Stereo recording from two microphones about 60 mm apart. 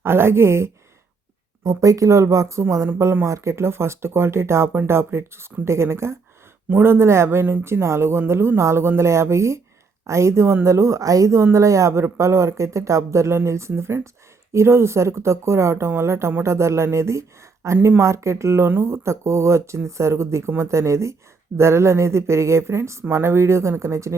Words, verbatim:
అలాగే ముప్పై కిలోల బాక్సు మదనపల్లి మార్కెట్లో first quality top and top rate చూసుకుంటే కనుక మూడు వందల యాభై నుంచి నాలుగు వందలు నాలుగు వందల యాభై ఐదు వందలు ఐదు వందల యాభై రూపాయల వరకు అయితే టాప్ ధరలో నిలిచింది ఫ్రెండ్స్. ఈరోజు సరుకు తక్కువ రావటం వల్ల టమాటా ధరలు అనేది అన్ని మార్కెట్లలోనూ తక్కువగా వచ్చింది. సరుకు దిగుమతి అనేది ధరలు అనేది పెరిగాయి ఫ్రెండ్స్. మన వీడియో కనుక నచ్చిన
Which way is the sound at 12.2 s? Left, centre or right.
Right.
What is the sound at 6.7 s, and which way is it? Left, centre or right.
Speech, right.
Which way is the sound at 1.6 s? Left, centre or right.
Right.